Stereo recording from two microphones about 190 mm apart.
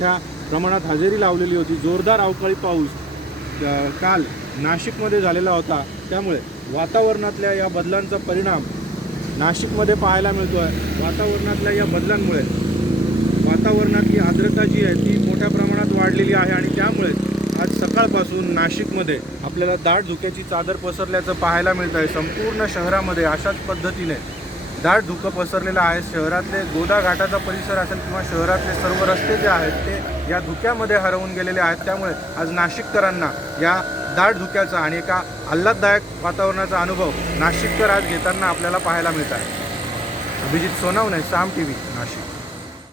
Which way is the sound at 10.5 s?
45° right (ahead or behind).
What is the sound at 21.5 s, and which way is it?
Speech, 5° right (ahead or behind).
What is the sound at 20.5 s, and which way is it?
Speech, 25° right (ahead or behind).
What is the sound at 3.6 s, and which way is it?
Speech, 55° right (ahead or behind).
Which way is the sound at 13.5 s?
60° right (ahead or behind).